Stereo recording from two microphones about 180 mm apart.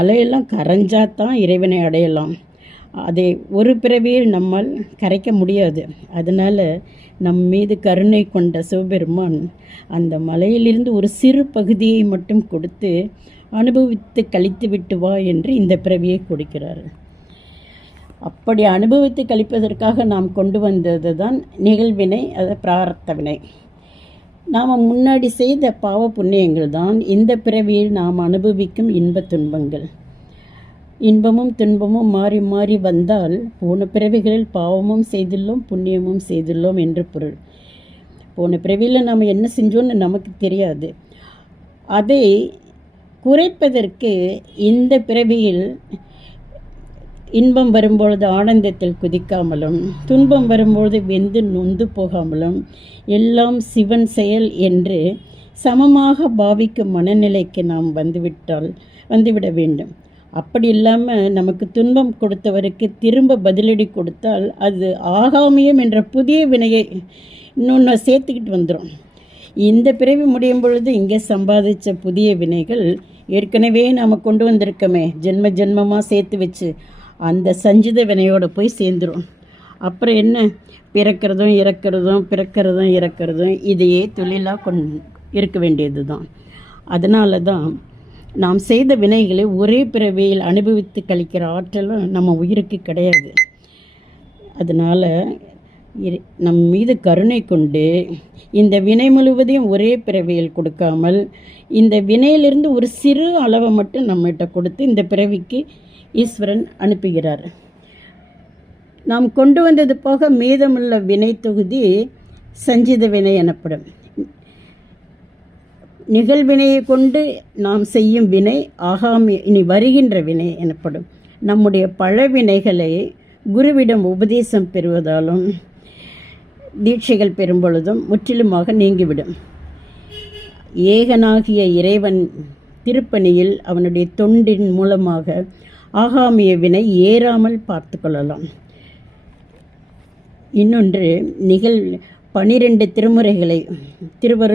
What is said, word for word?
அலையெல்லாம் கரைஞ்சாதான் இறைவனை அடையலாம். அதை ஒரு பிறவியில் நம்மால் கரைக்க முடியாது. அதனால் நம் மீது கருணை கொண்ட சிவபெருமான் அந்த மலையிலிருந்து ஒரு சிறு பகுதியை மட்டும் கொடுத்து அனுபவித்து கழித்து விட்டு வா என்று இந்த பிறவியை கொடுக்கிறார். அப்படி அனுபவித்து கழிப்பதற்காக நாம் கொண்டு வந்தது தான் நிகழ்வினை, அது பிராரத்த வினை. நாம் முன்னாடி செய்த பாவ புண்ணியங்கள் தான் இந்த பிறவியில் நாம் அனுபவிக்கும் இன்ப துன்பங்கள். இன்பமும் துன்பமும் மாறி மாறி வந்தால் போன பிறவிகளில் பாவமும் செய்துள்ளோம் புண்ணியமும் செய்துள்ளோம் என்று பொருள். போன பிறவியில் நாம் என்ன செஞ்சோன்னு நமக்கு தெரியாது. அதை குறைப்பதற்கு இந்த பிறவியில் இன்பம் வரும்பொழுது ஆனந்தத்தில் குதிக்காமலும் துன்பம் வரும்பொழுது வெந்து நொந்து போகாமலும் எல்லாம் சிவன் செயல் என்று சமமாக பாவிக்கும் மனநிலைக்கு நாம் வந்துவிட்டால் வந்துவிட வேண்டும். அப்படி இல்லாமல் நமக்கு துன்பம் கொடுத்தவருக்கு திரும்ப பதிலடி கொடுத்தால் அது ஆகாமியம் என்ற புதிய வினையை இன்னொன்று சேர்த்துக்கிட்டு வந்துடும். இந்த பிறவி முடியும் பொழுது இங்கே சம்பாதித்த புதிய வினைகள் ஏற்கனவே நாம் கொண்டு வந்திருக்கோமே ஜென்ம ஜென்மமாக சேர்த்து வச்சு அந்த சஞ்சித வினையோடு போய் சேர்ந்துடும். அப்புறம் என்ன, பிறக்கிறதும் இறக்கிறதும் பிறக்கிறதும் இறக்கிறதும் இதையே தொழிலாக கொண் இருக்க வேண்டியது தான். அதனால தான் நாம் செய்த வினைகளை ஒரே பிறவியில் அனுபவித்து கழிக்கிற ஆற்றலும் நம்ம உயிருக்கு கிடையாது. அதனால் நம் மீது கருணை கொண்டு இந்த வினை முழுவதையும் ஒரே பிறவியில் கொடுக்காமல் இந்த வினையிலிருந்து ஒரு சிறு அளவை மட்டும் நம்மகிட்ட கொடுத்து இந்த பிறவிக்கு ஈஸ்வரன் அனுப்புகிறார். நாம் கொண்டு வந்தது போக மீதமுள்ள வினை தொகுதி சஞ்சித வினை எனப்படும். நிகழ்வினையை கொண்டு நாம் செய்யும் வினை ஆகாமி இனி வருகின்ற வினை எனப்படும். நம்முடைய பழவினைகளை குருவிடம் உபதேசம் பெறுவதாலும் தீட்சைகள் பெறும் பொழுதும் முற்றிலுமாக நீங்கிவிடும். ஏகனாகிய இறைவன் திருப்பணியில் அவனுடைய தொண்டின் மூலமாக ஆகாமிய வினை ஏறாமல் பார்த்து கொள்ளலாம். இன்னொன்று, நிகழ் பனிரெண்டு திருமுறைகளை திருவருள்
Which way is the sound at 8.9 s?
50° right (ahead or behind).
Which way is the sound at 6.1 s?
35° right (ahead or behind).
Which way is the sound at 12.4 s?
35° right (ahead or behind).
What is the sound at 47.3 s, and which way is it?
Speech, 30° right (ahead or behind).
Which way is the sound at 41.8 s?
30° right (ahead or behind).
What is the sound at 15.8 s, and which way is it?
Speech, 30° right (ahead or behind).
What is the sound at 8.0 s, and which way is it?
A woman's voice, 55° right (ahead or behind).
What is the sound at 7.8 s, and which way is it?
Speech, 40° right (ahead or behind).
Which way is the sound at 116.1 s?
15° right (ahead or behind).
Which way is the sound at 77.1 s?
40° right (ahead or behind).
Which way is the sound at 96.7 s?
50° right (ahead or behind).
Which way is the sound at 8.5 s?
35° right (ahead or behind).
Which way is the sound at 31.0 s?
25° right (ahead or behind).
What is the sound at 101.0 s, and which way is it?
Speech, 50° right (ahead or behind).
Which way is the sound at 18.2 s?
25° right (ahead or behind).